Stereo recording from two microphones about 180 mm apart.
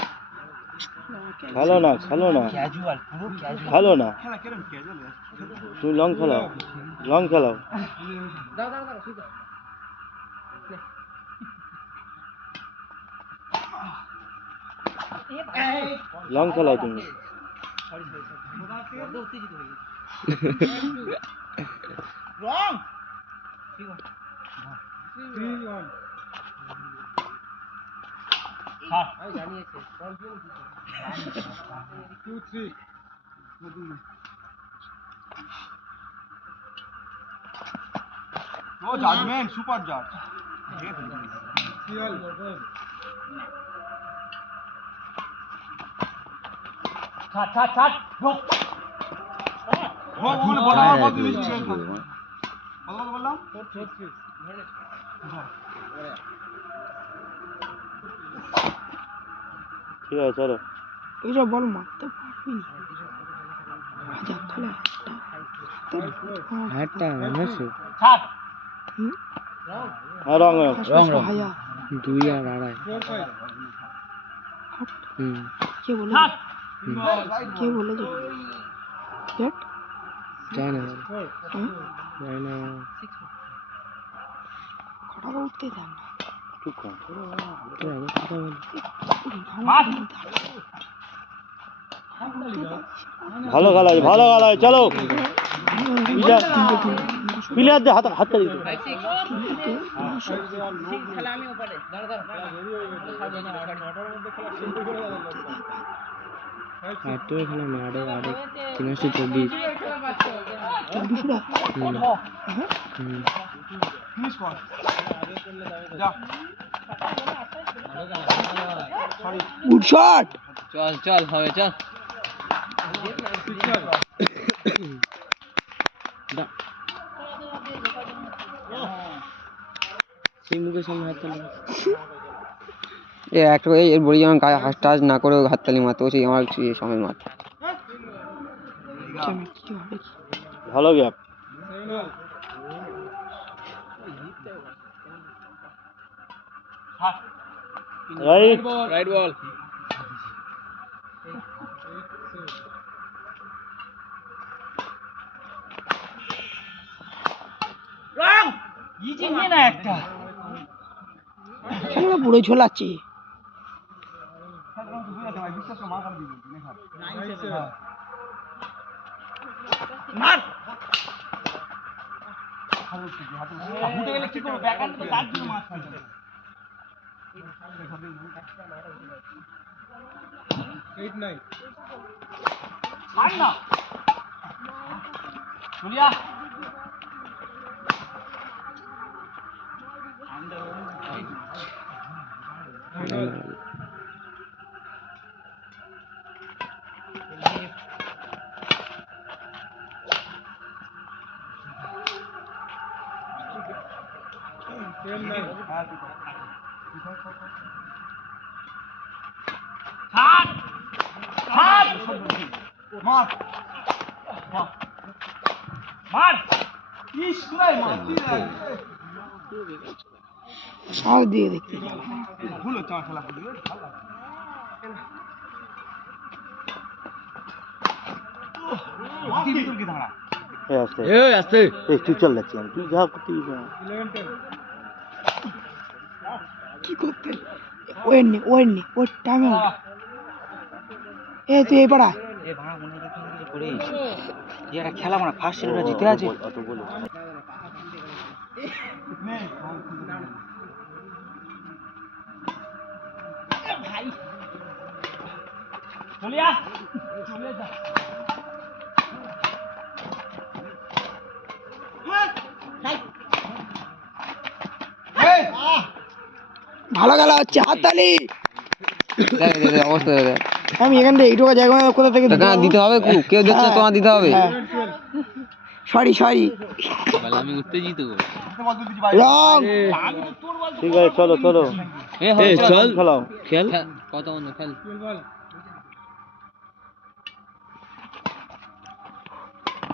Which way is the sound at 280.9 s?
30° left (ahead or behind).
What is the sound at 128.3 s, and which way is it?
Vehicle, 15° right (ahead or behind).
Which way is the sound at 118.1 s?
35° right (ahead or behind).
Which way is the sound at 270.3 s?
40° right (ahead or behind).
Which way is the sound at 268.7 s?
85° right.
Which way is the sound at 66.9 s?
65° right (ahead or behind).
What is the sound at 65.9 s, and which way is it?
Speech, 35° right (ahead or behind).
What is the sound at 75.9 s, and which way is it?
Speech, 45° right (ahead or behind).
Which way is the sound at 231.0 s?
90° right.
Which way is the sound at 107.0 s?
70° right (ahead or behind).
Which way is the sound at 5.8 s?
30° left (ahead or behind).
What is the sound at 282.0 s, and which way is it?
A man's voice, 65° right (ahead or behind).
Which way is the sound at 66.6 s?
65° right (ahead or behind).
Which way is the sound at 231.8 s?
15° left (ahead or behind).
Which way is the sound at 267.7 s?
40° right (ahead or behind).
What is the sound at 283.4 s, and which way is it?
Speech, 65° right (ahead or behind).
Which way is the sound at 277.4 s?
70° right (ahead or behind).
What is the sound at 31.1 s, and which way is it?
A man's voice, 90° right.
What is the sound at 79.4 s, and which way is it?
Speech, 40° right (ahead or behind).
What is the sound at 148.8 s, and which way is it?
Speech, 60° right (ahead or behind).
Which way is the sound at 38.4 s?
10° left (ahead or behind).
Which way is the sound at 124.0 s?
80° right.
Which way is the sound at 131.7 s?
40° right (ahead or behind).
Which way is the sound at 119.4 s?
35° right (ahead or behind).